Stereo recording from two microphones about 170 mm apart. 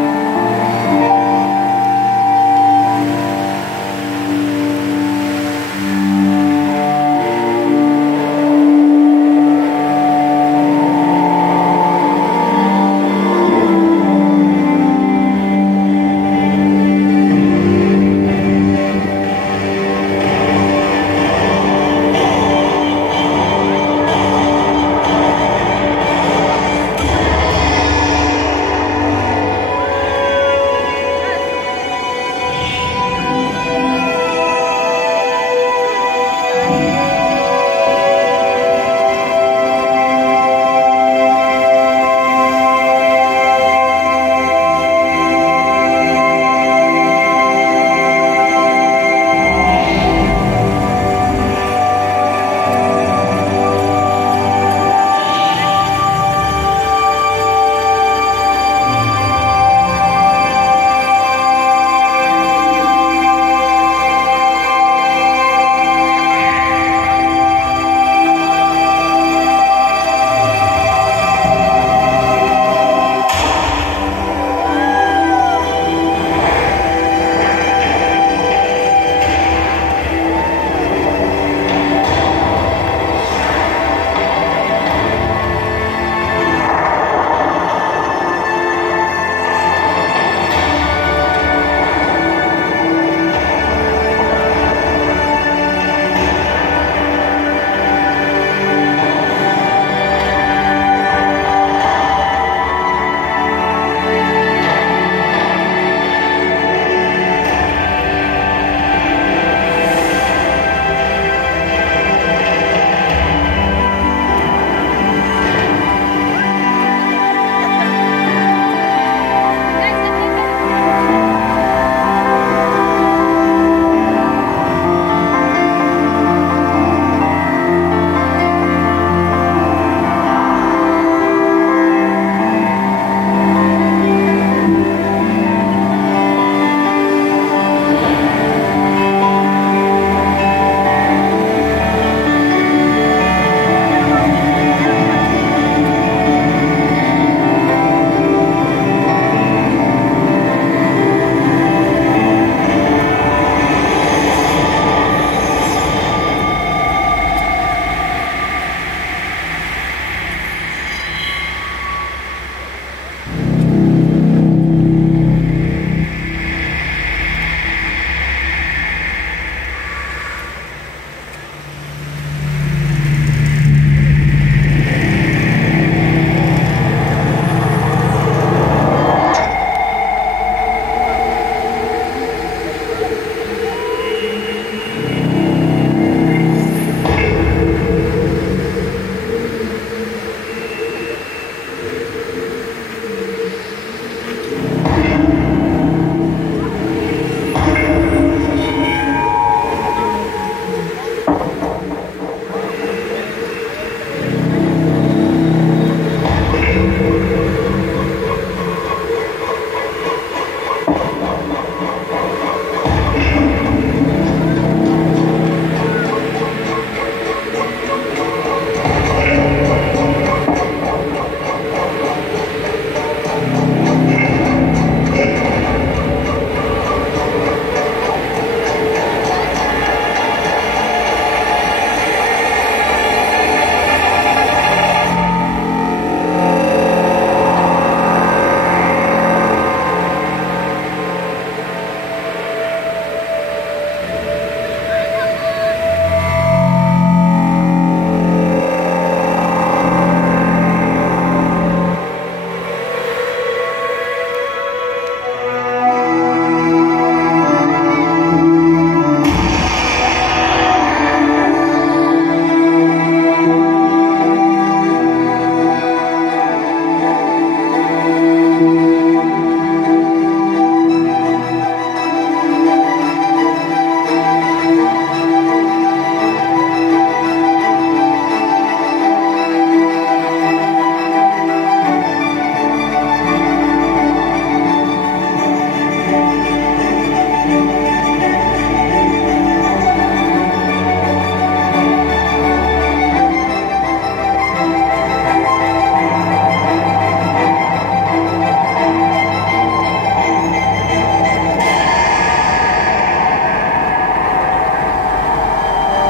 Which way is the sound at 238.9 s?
25° left (ahead or behind).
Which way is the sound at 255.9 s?
20° right (ahead or behind).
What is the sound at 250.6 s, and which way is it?
Music, 50° left (ahead or behind).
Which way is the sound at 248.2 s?
25° left (ahead or behind).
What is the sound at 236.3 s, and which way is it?
Vehicle, 25° left (ahead or behind).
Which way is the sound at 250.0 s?
30° left (ahead or behind).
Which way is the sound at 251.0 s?
30° left (ahead or behind).